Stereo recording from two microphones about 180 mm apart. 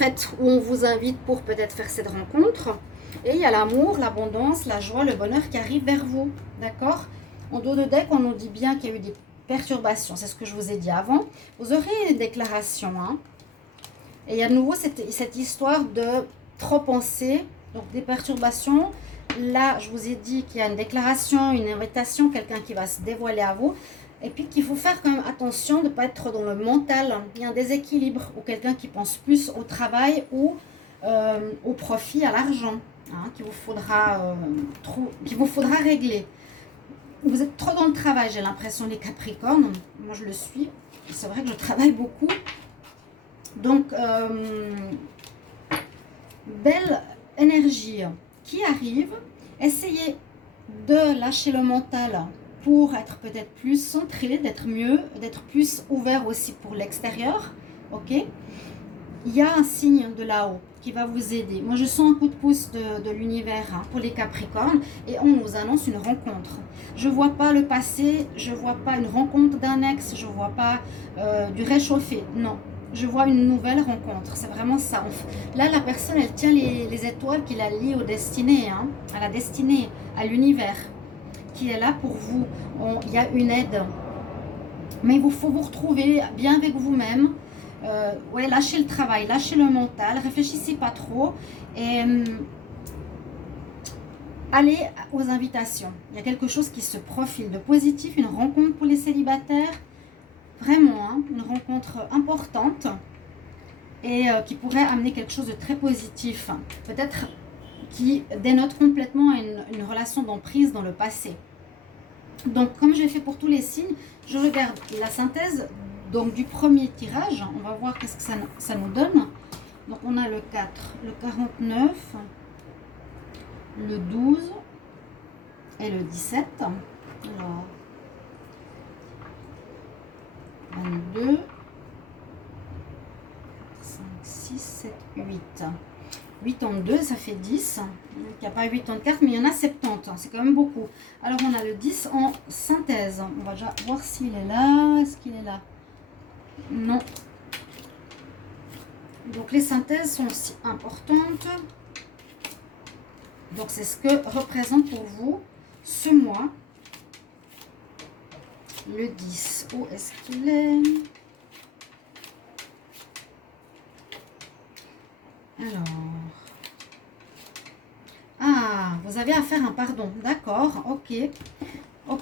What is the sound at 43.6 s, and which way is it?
A woman's voice, 50° right (ahead or behind).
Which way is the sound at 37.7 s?
45° right (ahead or behind).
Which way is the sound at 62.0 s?
35° right (ahead or behind).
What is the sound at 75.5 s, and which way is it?
A woman's voice, 45° right (ahead or behind).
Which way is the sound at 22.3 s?
45° right (ahead or behind).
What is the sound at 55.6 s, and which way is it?
A woman's voice, 45° right (ahead or behind).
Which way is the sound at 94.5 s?
45° right (ahead or behind).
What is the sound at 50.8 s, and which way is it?
A woman's voice, 40° right (ahead or behind).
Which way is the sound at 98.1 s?
45° right (ahead or behind).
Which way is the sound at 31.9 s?
45° right (ahead or behind).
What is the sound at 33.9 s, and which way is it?
A woman's voice, 45° right (ahead or behind).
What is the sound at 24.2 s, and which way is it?
A woman's voice, 45° right (ahead or behind).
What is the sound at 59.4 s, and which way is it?
A woman's voice, 45° right (ahead or behind).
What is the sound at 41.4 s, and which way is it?
A woman's voice, 45° right (ahead or behind).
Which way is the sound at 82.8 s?
45° right (ahead or behind).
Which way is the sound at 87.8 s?
45° right (ahead or behind).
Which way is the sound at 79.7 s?
50° right (ahead or behind).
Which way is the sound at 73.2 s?
45° right (ahead or behind).